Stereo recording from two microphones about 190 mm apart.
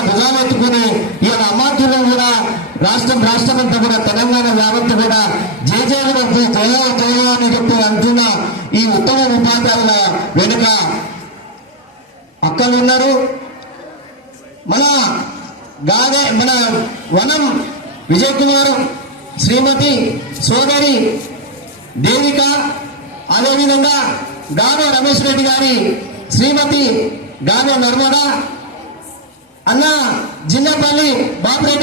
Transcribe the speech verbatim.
భుజానెత్తుకుని ఈయన అమాత్యులు కూడా రాష్ట్రం రాష్ట్రం అంతా కూడా తెలంగాణ యావత్తు కూడా జయజయలు జయ జయ అని చెప్పి అంటున్న ఈ ఉత్తమ ఉపాధ్యాయుల వెనుక అక్కలు ఉన్నారు. మన గాదే మన వనం విజయ్ కుమార్ శ్రీమతి సోదరి దేవిక, అదేవిధంగా గానో రమేష్ రెడ్డి గారి శ్రీమతి గానో నర్మదా, అన్న జిన్నపల్లి బాబురెడ్డి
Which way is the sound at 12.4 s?
60° left (ahead or behind).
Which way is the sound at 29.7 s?
60° left (ahead or behind).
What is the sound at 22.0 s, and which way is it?
A man's voice, 60° left (ahead or behind).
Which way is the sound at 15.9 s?
60° left (ahead or behind).